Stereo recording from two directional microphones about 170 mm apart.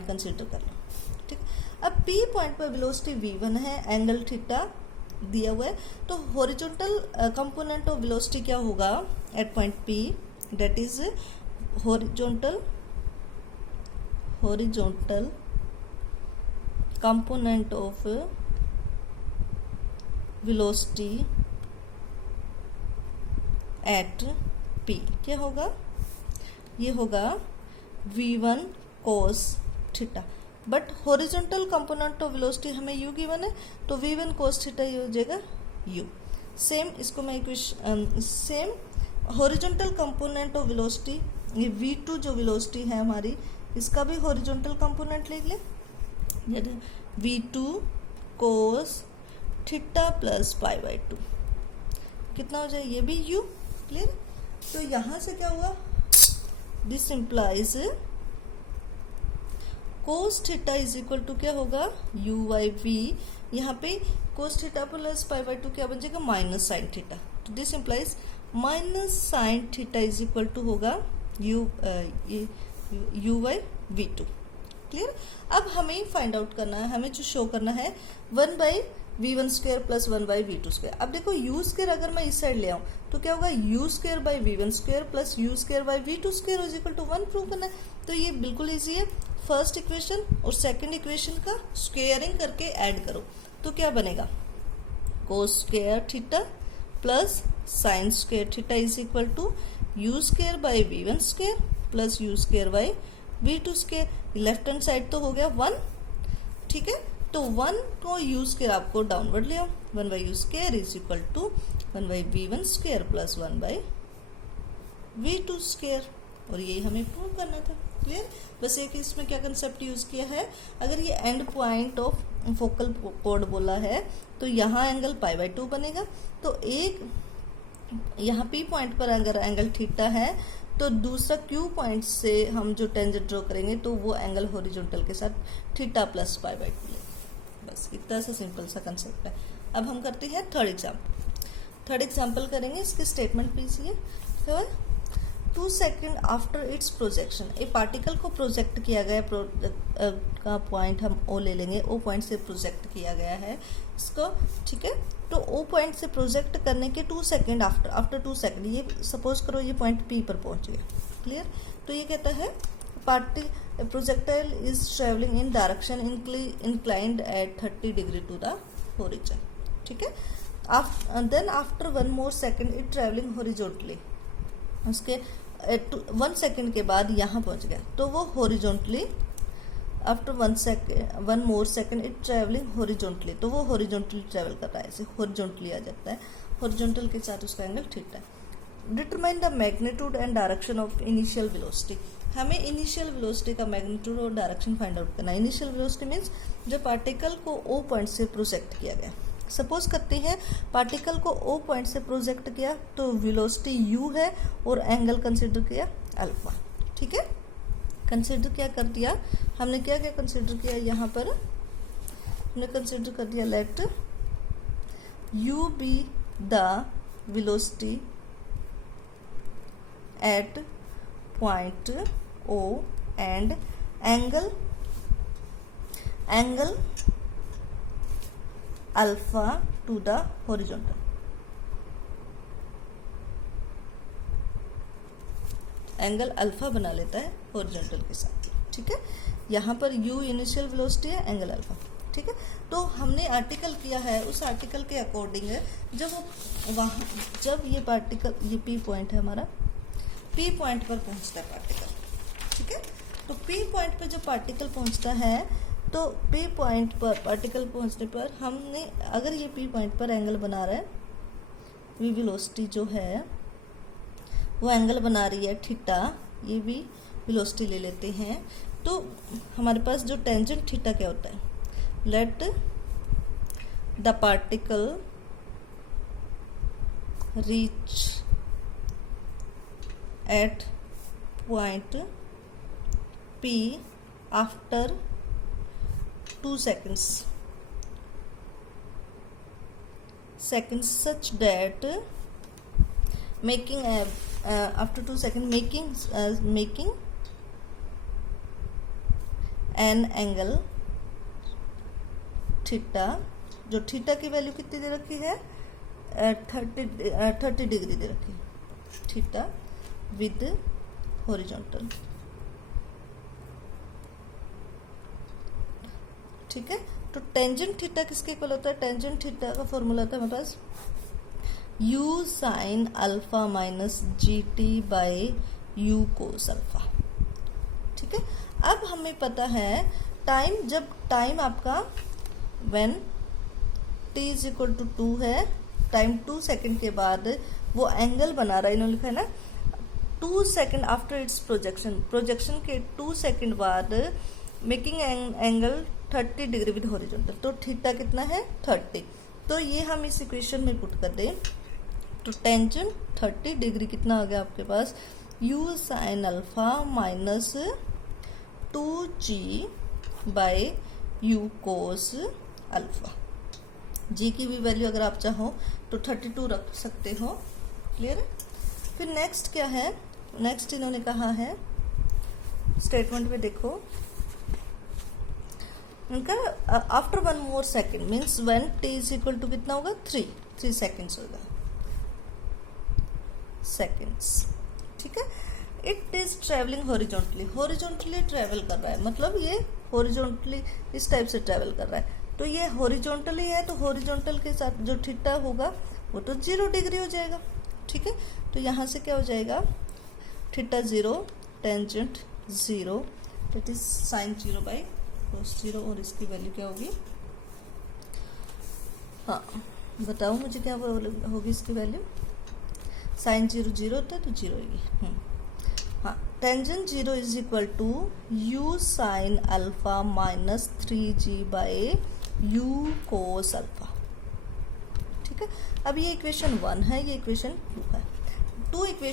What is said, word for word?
Consider कर लो, ठीक। अब P पॉइंट पर वेलोसिटी v वन है, एंगल थीटा दिया हुआ है, तो हॉरिजॉन्टल कंपोनेंट ऑफ वेलोसिटी क्या होगा eight point P, date is horizontal horizontal component of velocity at P क्या होगा, ये होगा v one cos theta, but horizontal component of velocity हमें u गिवन है, तो v वन cos थीटा ये हो जाएगा u। सेम इसको मैं equation same horizontal component of velocity, ये v टू जो वेलोसिटी है हमारी, इसका भी हॉरिजॉन्टल कंपोनेंट ले लें, we to cos theta plus pi by two कितना हो जाए, ये भी u, क्लियर। तो यहाँ से क्या हुआ, this implies cos theta is equal to क्या होगा u बाई वी, यहाँ पे cos theta plus pi by two क्या बन जाएगा माइनस साइन थीटा, तो this implies minus sine theta is equal to होगा u u by we to, clear. अब हमें फाइंड आउट करना है, हमें जो शो करना है one by we one square plus one by we to square. अब देखो u स्क्वायर अगर मैं इस साइड ले आऊँ तो क्या होगा, u square by we one square plus you square by we to square is equal to one prove करना है। तो ये बिल्कुल ईजी है, फर्स्ट इक्वेशन और सेकेंड इक्वेशन का स्क्वेयरिंग करके ऐड करो तो क्या बनेगा, cos square theta plus sine square theta is equal to you square by we one square plus you square by we to square. Left hand side तो हो गया वन, ठीक है, तो वन को यू स्क्वायर आपको डाउनवर्ड ले आओ, one by you square is equal to one by we one square plus one by we to square, और ये हमें प्रूव करना था, क्लियर। बस एक इसमें क्या कंसेप्ट यूज किया है, अगर ये and point of focal code बोला है तो यहाँ एंगल पाई बाई टू बनेगा, तो एक यहाँ पी पॉइंट पर अगर एंगल थीटा है तो दूसरा क्यू पॉइंट से हम जो टेंजेंट ड्रॉ करेंगे तो वो एंगल हॉरिजॉन्टल के साथ theta plus pi by two लेंगे। बस इतना सा सिंपल सा कंसेप्ट है। अब हम करते हैं थर्ड एग्जाम्पल। थर्ड एग्जाम्पल करेंगे, इसके स्टेटमेंट पीछे क्या है, to second after it's projection, एक पार्टिकल को प्रोजेक्ट किया गया, प्रोजेक्ट का पॉइंट हम ओ ले लेंगे, ओ पॉइंट से प्रोजेक्ट किया गया है इसको, ठीक है। तो ओ पॉइंट से प्रोजेक्ट करने के to second after after two second ये सपोज करो ये पॉइंट पी पर पहुंच गया, क्लियर। तो ये कहता है party projectile is travelling in direction inclined at thirty degree to the horizon, ठीक है। Then after one more second it travelling horizontally, उसके वन सेकेंड के बाद यहाँ पहुंच गया तो वो horizontally, after one second one more second it travelling horizontally, तो वो हॉरिजॉन्टली ट्रेवल कर रहा है, ऐसे हॉरिजॉन्टली आ जाता है, हॉरिजॉन्टल के साथ उसका एंगल थीटा है। Determine the magnitude and direction of initial velocity, हमें इनिशियल वेलोसिटी का मैग्नीट्यूड और डायरेक्शन फाइंड आउट करना है। इनिशियल वेलोसिटी मीन्स जब पार्टिकल को ओ पॉइंट से प्रोजेक्ट किया गया, सपोज करते हैं पार्टिकल को ओ पॉइंट से प्रोजेक्ट किया तो वेलोसिटी यू है और एंगल कंसिडर किया अल्फा, ठीक है। कंसिडर क्या कर दिया हमने, क्या क्या कंसिडर किया, यहाँ पर हमने कंसिडर कर दिया let you be the velocity at point O and angle angle alpha two the horizontal, angle alpha बना लेता है हॉरिजॉन्टल के साथ, ठीक है। यहाँ पर u इनिशियल वेलोसिटी है, एंगल अल्फा, ठीक है। तो हमने आर्टिकल किया है, उस आर्टिकल के अकॉर्डिंग है, जब वो वहाँ जब ये पार्टिकल, ये P पॉइंट है हमारा, P पॉइंट पर पहुँचता है पार्टिकल, ठीक है। तो P पॉइंट पर जब पार्टिकल पहुँचता है, तो P पॉइंट पर पार्टिकल पहुँचने पर हमने, अगर ये P पॉइंट पर एंगल बना रहा है, v वेलोसिटी जो है वो एंगल बना रही है थीटा, ये भी वेलोसिटी ले लेते हैं, तो हमारे पास जो टेंजेंट थीटा क्या होता है, let the particle reach at point P after two seconds seconds such that making a uh, after two seconds making uh, making an angle theta, जो थीटा की वैल्यू कितनी दे रखी है, थर्टी थर्टी डिग्री दे रखी है, थीटा विद हॉरिजॉन्टल, ठीक है। तो टेंजेंट थीटा किसके इक्वल होता है, टेंजेंट थीटा का फॉर्मूला होता है हमारे पास u sine alpha minus G T by you cos alpha, ठीक है। अब हमें पता है टाइम, जब टाइम आपका when t is equal to to है, टाइम टू सेकेंड के बाद वो एंगल बना रहा है, इन्होंने लिखा है ना to second after it's projection, projection के टू सेकेंड बाद making angle thirty degree with horizontal, तो थीटा कितना है थर्टी, तो ये हम इस इक्वेशन में पुट कर दें, तो टेंजेंट थर्टी डिग्री कितना आ गया आपके पास, u sine alpha minus two ji by you cos alpha, जी की भी वैल्यू अगर आप चाहो तो थर्टी टू रख सकते हो, क्लियर है। फिर नेक्स्ट क्या है, नेक्स्ट इन्होंने कहा है स्टेटमेंट में देखो उनका after one more second means when t is equal to कितना होगा, थ्री थ्री सेकेंड्स होगा, सेकेंड्स, ठीक है। It is travelling horizontally, horizontally travel कर रहा है, मतलब ये हॉरिजॉन्टली इस टाइप से ट्रेवल कर रहा है, तो ये हॉरिजॉन्टली है, तो हॉरिजॉन्टल के साथ जो थीटा होगा वो तो जीरो डिग्री हो जाएगा, ठीक है। तो यहाँ से क्या हो जाएगा, theta zero, tangent zero, that is sine zero by cos zero, और इसकी वैल्यू क्या होगी, हाँ बताओ मुझे क्या होगी इसकी वैल्यू, साइन जीरो जीरो होता है तो जीरो होगी, हाँ। Tangent zero is equal to you sine alpha minus three G by you cos alpha, ठीक है। अब ये इक्वेशन वन है, ये इक्वेशन टू है, टू इक्वेशन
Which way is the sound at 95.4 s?
30° left (ahead or behind).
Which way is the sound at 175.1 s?
25° left (ahead or behind).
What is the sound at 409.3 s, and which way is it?
A woman's voice, 20° left (ahead or behind).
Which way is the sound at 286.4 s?
35° left (ahead or behind).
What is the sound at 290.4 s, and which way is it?
A woman's voice, 30° left (ahead or behind).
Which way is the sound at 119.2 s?
30° left (ahead or behind).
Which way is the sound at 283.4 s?
35° left (ahead or behind).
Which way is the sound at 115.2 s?
30° left (ahead or behind).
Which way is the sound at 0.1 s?
30° left (ahead or behind).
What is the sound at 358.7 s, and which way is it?
A woman's voice, 20° left (ahead or behind).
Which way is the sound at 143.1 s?
25° left (ahead or behind).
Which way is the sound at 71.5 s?
35° left (ahead or behind).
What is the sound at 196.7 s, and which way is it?
A woman's voice, 30° left (ahead or behind).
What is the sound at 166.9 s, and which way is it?
A woman's voice, 25° left (ahead or behind).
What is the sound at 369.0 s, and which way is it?
A woman's voice, 15° left (ahead or behind).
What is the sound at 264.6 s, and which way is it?
A woman's voice, 30° left (ahead or behind).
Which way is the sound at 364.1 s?
20° left (ahead or behind).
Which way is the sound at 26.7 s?
30° left (ahead or behind).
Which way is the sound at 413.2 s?
20° left (ahead or behind).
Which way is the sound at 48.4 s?
35° left (ahead or behind).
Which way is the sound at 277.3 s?
30° left (ahead or behind).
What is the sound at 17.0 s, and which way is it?
A woman's voice, 30° left (ahead or behind).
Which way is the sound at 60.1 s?
30° left (ahead or behind).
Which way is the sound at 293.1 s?
30° left (ahead or behind).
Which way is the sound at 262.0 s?
25° left (ahead or behind).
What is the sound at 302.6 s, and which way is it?
A woman's voice, 25° left (ahead or behind).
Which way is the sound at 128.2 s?
30° left (ahead or behind).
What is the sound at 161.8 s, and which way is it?
A woman's voice, 30° left (ahead or behind).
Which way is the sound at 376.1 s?
15° left (ahead or behind).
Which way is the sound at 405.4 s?
30° left (ahead or behind).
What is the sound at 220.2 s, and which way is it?
A woman's voice, 20° left (ahead or behind).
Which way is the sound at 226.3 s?
20° left (ahead or behind).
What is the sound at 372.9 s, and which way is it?
A woman's voice, 15° left (ahead or behind).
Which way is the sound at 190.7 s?
10° left (ahead or behind).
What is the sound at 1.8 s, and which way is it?
A woman's voice, 30° left (ahead or behind).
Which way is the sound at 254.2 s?
30° left (ahead or behind).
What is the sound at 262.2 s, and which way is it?
A woman's voice, 25° left (ahead or behind).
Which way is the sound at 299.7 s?
30° left (ahead or behind).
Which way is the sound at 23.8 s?
30° left (ahead or behind).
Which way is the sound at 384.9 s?
15° left (ahead or behind).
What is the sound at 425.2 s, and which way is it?
A woman's voice, 20° left (ahead or behind).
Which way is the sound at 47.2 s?
35° left (ahead or behind).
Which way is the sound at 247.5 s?
25° left (ahead or behind).